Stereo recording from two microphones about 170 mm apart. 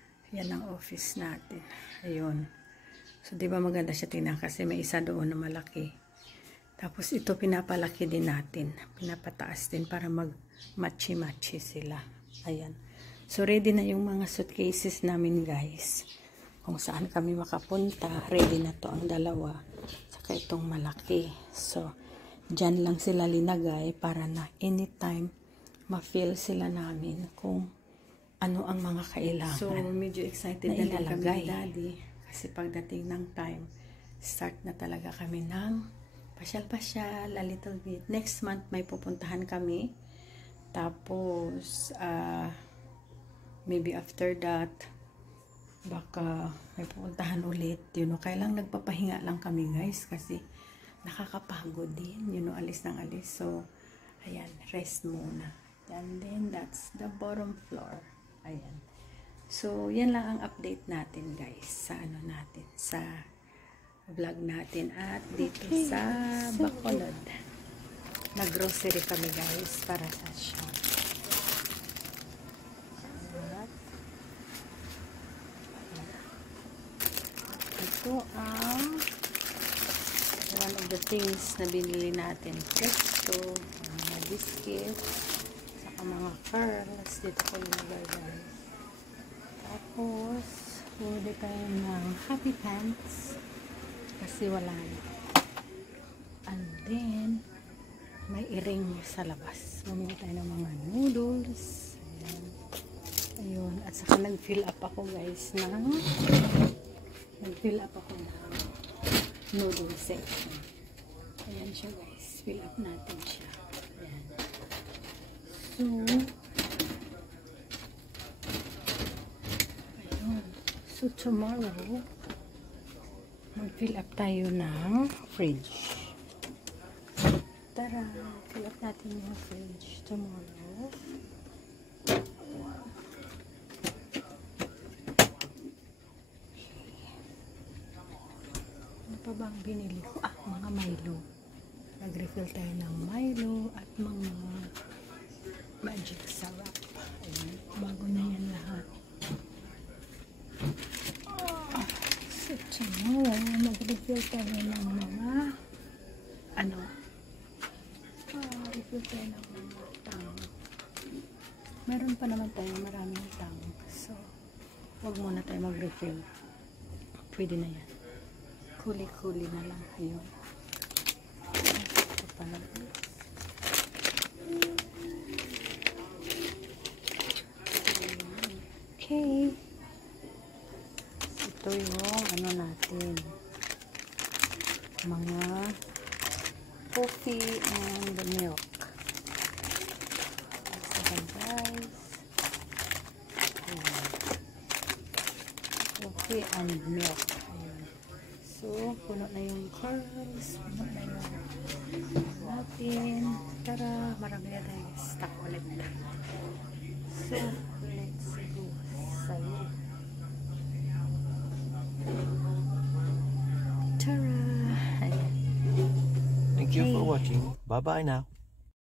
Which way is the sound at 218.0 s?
20° right (ahead or behind).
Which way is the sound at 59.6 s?
Centre (ahead or behind).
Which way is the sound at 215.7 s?
Centre (ahead or behind).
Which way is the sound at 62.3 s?
5° left (ahead or behind).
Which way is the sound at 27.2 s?
20° right (ahead or behind).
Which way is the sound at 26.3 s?
Centre (ahead or behind).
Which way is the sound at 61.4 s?
15° left (ahead or behind).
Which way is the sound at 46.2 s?
Centre (ahead or behind).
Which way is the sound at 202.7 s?
20° left (ahead or behind).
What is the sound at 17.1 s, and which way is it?
Speech, 20° right (ahead or behind).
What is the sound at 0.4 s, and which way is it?
A woman's voice, centre (ahead or behind).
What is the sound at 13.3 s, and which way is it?
A woman's voice, 20° right (ahead or behind).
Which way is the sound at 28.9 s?
20° right (ahead or behind).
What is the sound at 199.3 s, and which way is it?
Speech, 20° left (ahead or behind).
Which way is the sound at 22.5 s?
20° right (ahead or behind).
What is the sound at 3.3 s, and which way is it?
A woman's voice, centre (ahead or behind).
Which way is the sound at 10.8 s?
20° right (ahead or behind).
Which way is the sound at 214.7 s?
Centre (ahead or behind).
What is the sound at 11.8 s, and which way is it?
Speech, 5° right (ahead or behind).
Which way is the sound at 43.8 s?
Centre (ahead or behind).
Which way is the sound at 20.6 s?
5° right (ahead or behind).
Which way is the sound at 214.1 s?
20° left (ahead or behind).